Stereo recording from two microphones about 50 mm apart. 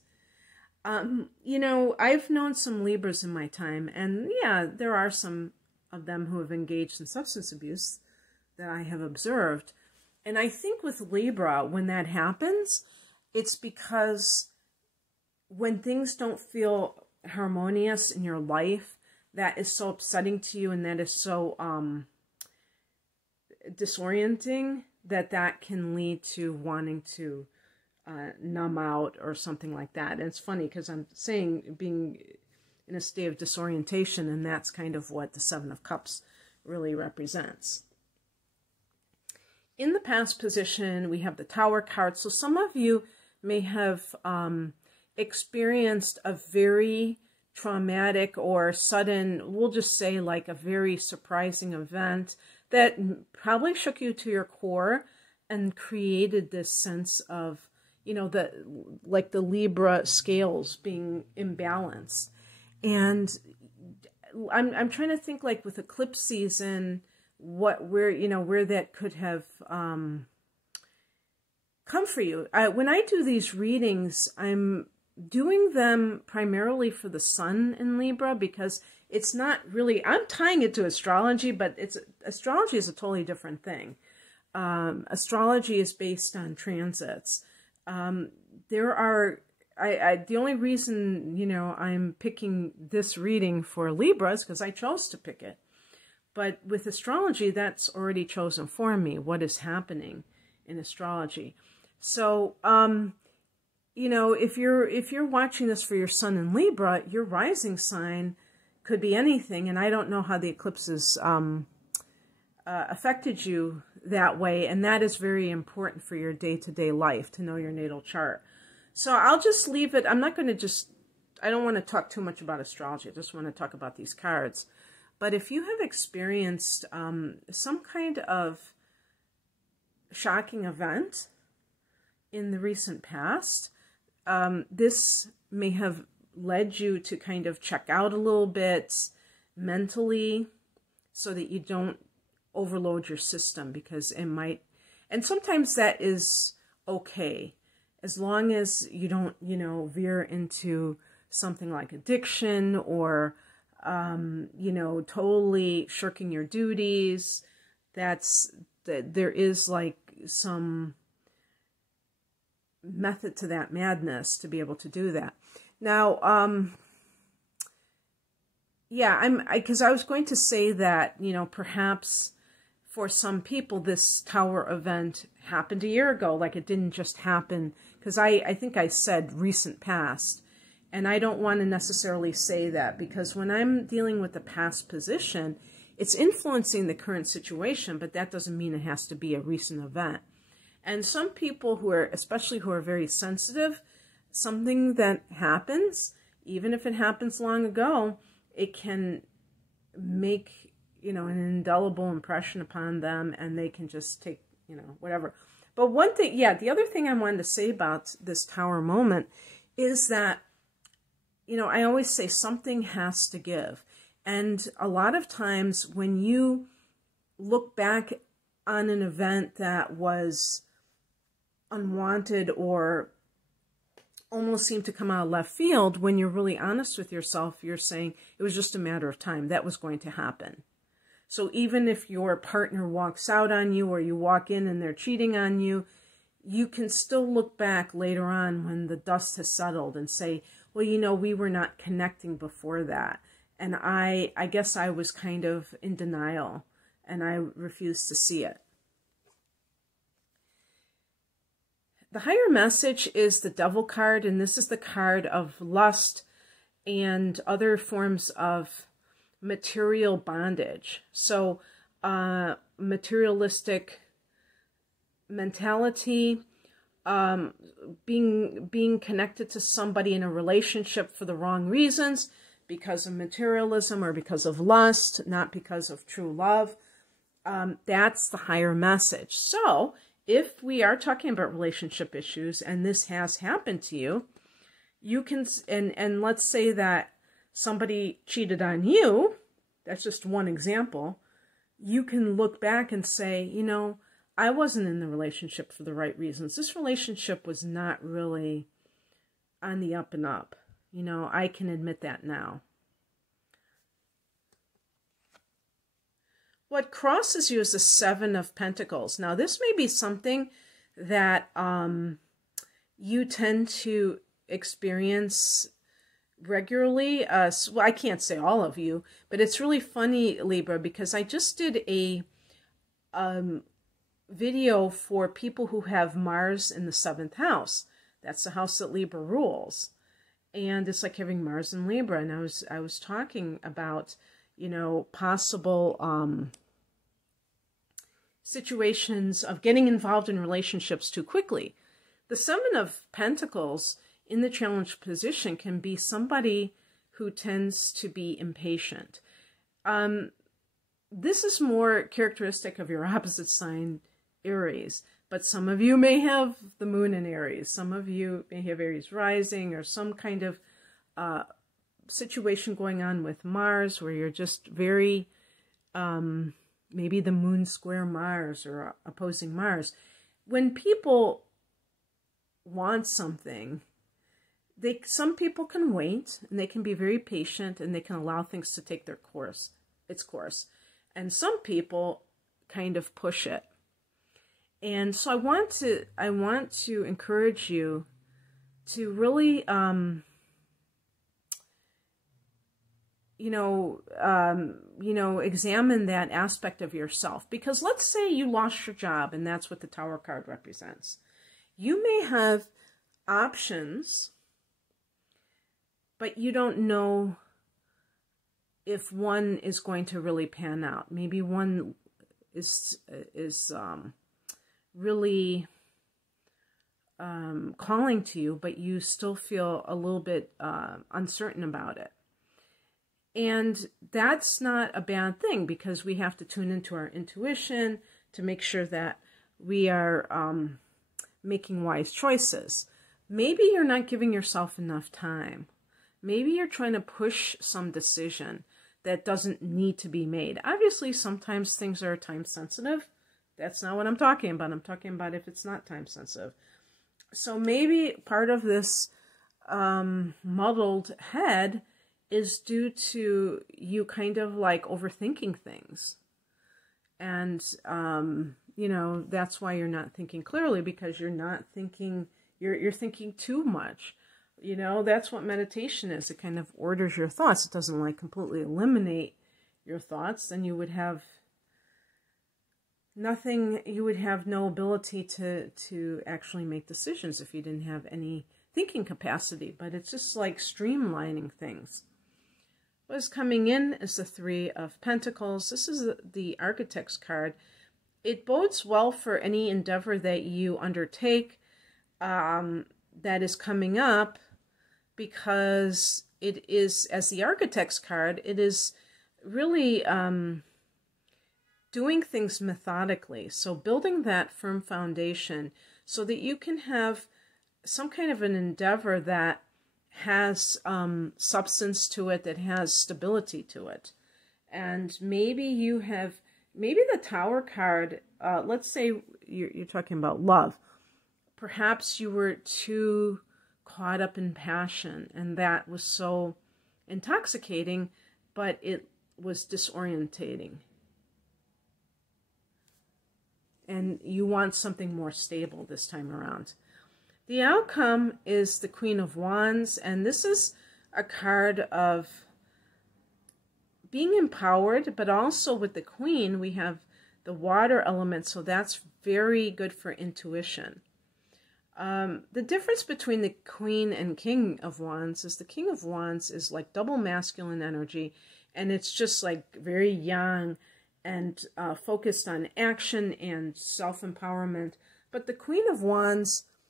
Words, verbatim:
Um, you know, I've known some Libras in my time, and yeah, there are some of them who have engaged in substance abuse that I have observed. And I think with Libra, when that happens, it's because when things don't feel harmonious in your life, that is so upsetting to you and that is so um, disorienting, that that can lead to wanting to uh, numb out or something like that. And it's funny because I'm saying being in a state of disorientation, and that's kind of what the Seven of Cups really represents. In the past position, we have the Tower card. So some of you may have um, experienced a very traumatic or sudden, we'll just say like a very surprising event that probably shook you to your core and created this sense of, you know, the like the Libra scales being imbalanced. And I'm, I'm trying to think like with eclipse season, what, where, you know, where that could have um, come for you. I, when I do these readings, I'm doing them primarily for the sun in Libra, because it's not really, I'm tying it to astrology, but it's astrology is a totally different thing. Um, astrology is based on transits. Um, there are, I, I, the only reason, you know, I'm picking this reading for Libra is because I chose to pick it. But with astrology, that's already chosen for me, what is happening in astrology. So, um, you know, if you're, if you're watching this for your sun in Libra, your rising sign could be anything. And I don't know how the eclipses um, uh, affected you that way. And that is very important for your day-to-day life, to know your natal chart. So I'll just leave it. I'm not going to just, I don't want to talk too much about astrology. I just want to talk about these cards. But if you have experienced um, some kind of shocking event in the recent past, um, this may have led you to kind of check out a little bit mentally so that you don't overload your system, because it might, and sometimes that is okay, as long as you don't, you know, veer into something like addiction or Um, you know, totally shirking your duties. That's, that there is like some method to that madness to be able to do that. Now, um, yeah, I'm, I, because I was going to say that, you know, perhaps for some people this tower event happened a year ago, like it didn't just happen, because I, I think I said recent past, and I don't want to necessarily say that, because when I'm dealing with the past position, it's influencing the current situation, but that doesn't mean it has to be a recent event. And some people who are, especially who are very sensitive, something that happens, even if it happens long ago, it can make, you know, an indelible impression upon them, and they can just take, you know, whatever. But one thing, yeah, the other thing I wanted to say about this tower moment is that, you know, I always say something has to give. And a lot of times when you look back on an event that was unwanted or almost seemed to come out of left field, when you're really honest with yourself, you're saying it was just a matter of time. That was going to happen. So even if your partner walks out on you or you walk in and they're cheating on you, you can still look back later on when the dust has settled and say, well, you know, we were not connecting before that. And I, I guess I was kind of in denial and I refused to see it. The higher message is the Devil card, and this is the card of lust and other forms of material bondage. So uh, materialistic mentality, um, being, being connected to somebody in a relationship for the wrong reasons, because of materialism or because of lust, not because of true love. Um, that's the higher message. So if we are talking about relationship issues and this has happened to you, you can, and, and let's say that somebody cheated on you, that's just one example, you can look back and say, you know, I wasn't in the relationship for the right reasons. This relationship was not really on the up and up. You know, I can admit that now. What crosses you is the Seven of Pentacles. Now, this may be something that um, you tend to experience regularly. Uh, so, well, I can't say all of you, but it's really funny, Libra, because I just did a um, video for people who have Mars in the seventh house. That's the house that Libra rules. And it's like having Mars in Libra. And I was, I was talking about, you know, possible um, situations of getting involved in relationships too quickly. The Seven of Pentacles in the challenged position can be somebody who tends to be impatient. Um, this is more characteristic of your opposite sign, Aries. But some of you may have the moon in Aries. Some of you may have Aries rising or some kind of uh, situation going on with Mars where you're just very, um, maybe the moon square Mars or opposing Mars. When people want something, they some people can wait and they can be very patient and they can allow things to take their course, its course. And some people kind of push it. And so I want to, I want to encourage you to really, um, you know, um, you know, examine that aspect of yourself. Because let's say you lost your job, and that's what the Tower card represents. You may have options, but you don't know if one is going to really pan out. Maybe one is, is, um, really um, calling to you, but you still feel a little bit uh, uncertain about it. And that's not a bad thing, because we have to tune into our intuition to make sure that we are um, making wise choices. Maybe you're not giving yourself enough time. Maybe you're trying to push some decision that doesn't need to be made. Obviously, sometimes things are time sensitive. That's not what I'm talking about. I'm talking about if it's not time sensitive. So maybe part of this um, muddled head is due to you kind of like overthinking things. And, um, you know, that's why you're not thinking clearly, because you're not thinking, you're, you're thinking too much. You know, that's what meditation is. It kind of orders your thoughts. It doesn't like completely eliminate your thoughts. Then you would have nothing, you would have no ability to, to actually make decisions if you didn't have any thinking capacity. But it's just like streamlining things. What's coming in is the Three of Pentacles. This is the Architect's card. It bodes well for any endeavor that you undertake um, that is coming up, because it is, as the Architect's card, it is really um, doing things methodically. So building that firm foundation so that you can have some kind of an endeavor that has um, substance to it, that has stability to it. And maybe you have, maybe the Tower card, uh, let's say you're, you're talking about love. Perhaps you were too caught up in passion, and that was so intoxicating, but it was disorientating. And you want something more stable this time around. The outcome is the Queen of Wands, and this is a card of being empowered, but also with the Queen, we have the water element, so that's very good for intuition. Um, the difference between the Queen and King of Wands is the King of Wands is like double masculine energy, and it's just like very young and uh, focused on action and self-empowerment. But the Queen of Wands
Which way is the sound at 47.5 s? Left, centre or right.
Right.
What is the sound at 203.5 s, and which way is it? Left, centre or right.
Speech, right.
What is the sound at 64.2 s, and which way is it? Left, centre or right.
Speech, right.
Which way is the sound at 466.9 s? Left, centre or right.
Right.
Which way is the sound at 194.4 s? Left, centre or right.
Right.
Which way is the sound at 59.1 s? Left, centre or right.
Centre.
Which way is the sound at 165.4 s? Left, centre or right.
Right.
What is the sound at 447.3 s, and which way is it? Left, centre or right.
Speech, right.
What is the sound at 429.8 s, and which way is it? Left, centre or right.
Speech, right.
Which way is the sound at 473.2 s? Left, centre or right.
Right.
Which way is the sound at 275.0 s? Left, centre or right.
Right.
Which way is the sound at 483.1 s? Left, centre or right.
Centre.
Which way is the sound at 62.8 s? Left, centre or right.
Right.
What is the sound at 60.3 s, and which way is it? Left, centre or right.
Speech, right.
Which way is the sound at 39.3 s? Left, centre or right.
Centre.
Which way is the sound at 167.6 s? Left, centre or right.
Right.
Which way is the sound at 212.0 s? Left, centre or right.
Right.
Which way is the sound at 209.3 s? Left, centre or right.
Right.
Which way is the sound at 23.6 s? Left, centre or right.
Right.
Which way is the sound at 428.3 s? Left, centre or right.
Centre.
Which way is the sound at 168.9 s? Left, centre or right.
Right.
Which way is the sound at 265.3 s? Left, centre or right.
Right.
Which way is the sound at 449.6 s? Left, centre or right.
Right.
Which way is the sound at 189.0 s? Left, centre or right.
Right.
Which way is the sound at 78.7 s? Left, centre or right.
Right.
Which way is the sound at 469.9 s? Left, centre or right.
Right.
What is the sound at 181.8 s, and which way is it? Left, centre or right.
A woman's voice, right.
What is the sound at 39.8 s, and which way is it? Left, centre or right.
Speech, right.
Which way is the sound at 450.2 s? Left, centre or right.
Right.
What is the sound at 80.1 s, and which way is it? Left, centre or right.
Speech, centre.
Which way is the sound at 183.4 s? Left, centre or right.
Right.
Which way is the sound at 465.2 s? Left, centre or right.
Right.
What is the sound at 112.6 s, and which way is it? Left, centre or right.
Speech, right.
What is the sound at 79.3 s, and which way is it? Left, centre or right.
Speech, right.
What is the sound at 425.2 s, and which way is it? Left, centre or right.
Speech, right.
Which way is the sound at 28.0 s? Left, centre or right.
Centre.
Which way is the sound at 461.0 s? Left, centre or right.
Right.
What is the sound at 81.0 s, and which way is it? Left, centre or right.
Speech, right.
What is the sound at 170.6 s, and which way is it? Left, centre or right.
A woman's voice, right.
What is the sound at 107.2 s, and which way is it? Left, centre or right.
Speech, right.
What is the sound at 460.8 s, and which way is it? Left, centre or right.
Speech, right.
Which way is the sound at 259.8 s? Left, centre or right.
Right.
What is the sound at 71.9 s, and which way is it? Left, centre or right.
Speech, right.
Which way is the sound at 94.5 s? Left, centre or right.
Right.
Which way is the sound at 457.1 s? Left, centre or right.
Right.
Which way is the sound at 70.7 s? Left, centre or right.
Right.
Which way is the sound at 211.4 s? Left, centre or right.
Right.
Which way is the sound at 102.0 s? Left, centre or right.
Right.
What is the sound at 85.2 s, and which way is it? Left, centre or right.
Speech, right.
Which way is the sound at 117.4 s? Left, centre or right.
Right.